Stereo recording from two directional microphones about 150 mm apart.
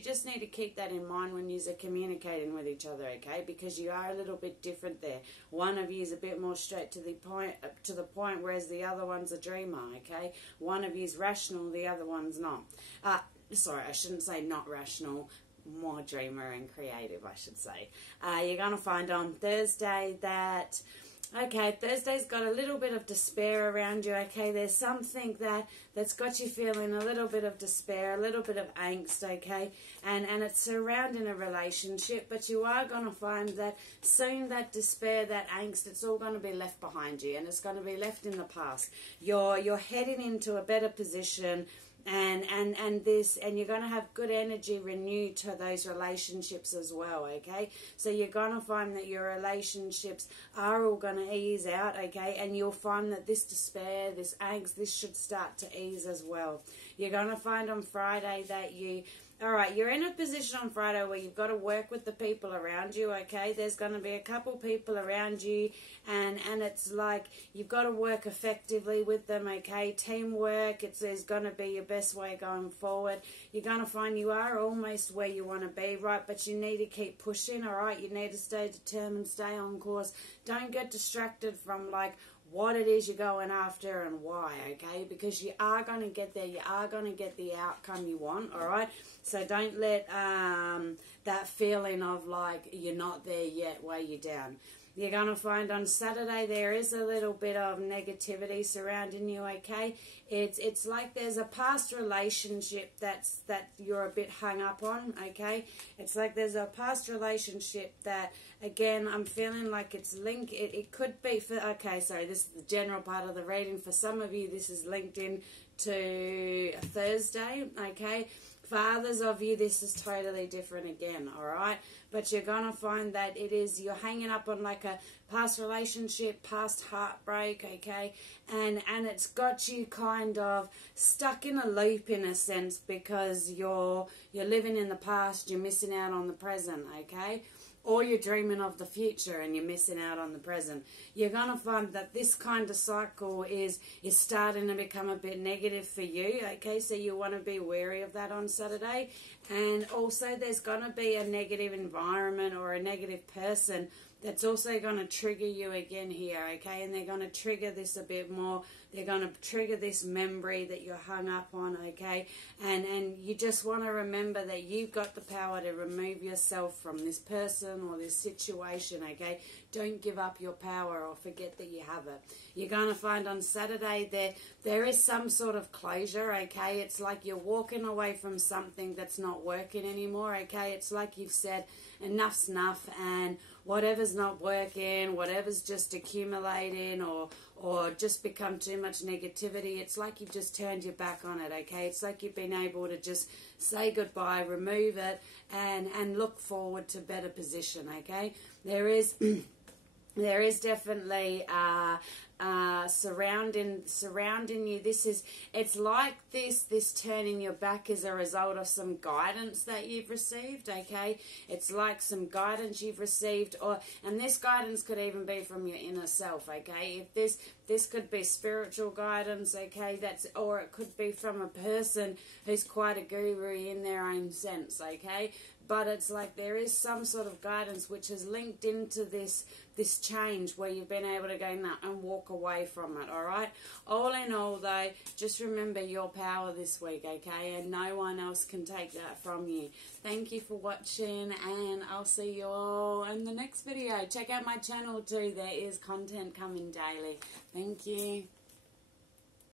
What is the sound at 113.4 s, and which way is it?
A woman's voice, 25° right (ahead or behind).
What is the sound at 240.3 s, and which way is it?
Speech, 25° right (ahead or behind).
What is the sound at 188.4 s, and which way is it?
Speech, 30° right (ahead or behind).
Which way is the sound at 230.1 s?
25° right (ahead or behind).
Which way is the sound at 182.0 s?
25° right (ahead or behind).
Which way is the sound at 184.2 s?
25° right (ahead or behind).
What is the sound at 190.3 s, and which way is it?
Speech, 25° right (ahead or behind).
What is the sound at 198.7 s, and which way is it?
Speech, 30° right (ahead or behind).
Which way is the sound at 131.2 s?
25° right (ahead or behind).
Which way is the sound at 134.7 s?
25° right (ahead or behind).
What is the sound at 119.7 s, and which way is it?
A woman's voice, 25° right (ahead or behind).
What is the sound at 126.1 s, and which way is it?
A woman's voice, 25° right (ahead or behind).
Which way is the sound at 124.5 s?
25° right (ahead or behind).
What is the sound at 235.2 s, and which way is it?
Speech, 30° right (ahead or behind).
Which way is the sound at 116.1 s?
25° right (ahead or behind).